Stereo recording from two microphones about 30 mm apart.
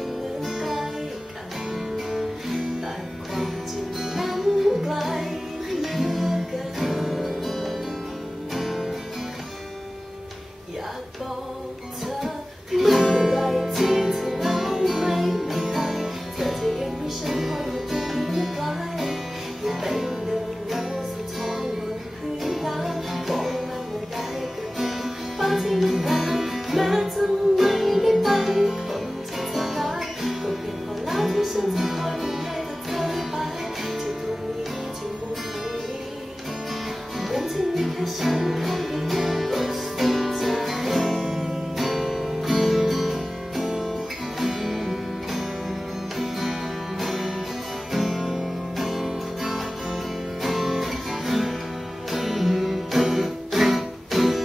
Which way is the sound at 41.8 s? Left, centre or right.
Centre.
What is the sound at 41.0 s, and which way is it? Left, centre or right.
Music, centre.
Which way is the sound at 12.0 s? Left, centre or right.
Centre.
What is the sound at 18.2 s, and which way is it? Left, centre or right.
Music, centre.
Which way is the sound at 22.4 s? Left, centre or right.
Centre.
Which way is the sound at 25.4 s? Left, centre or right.
Centre.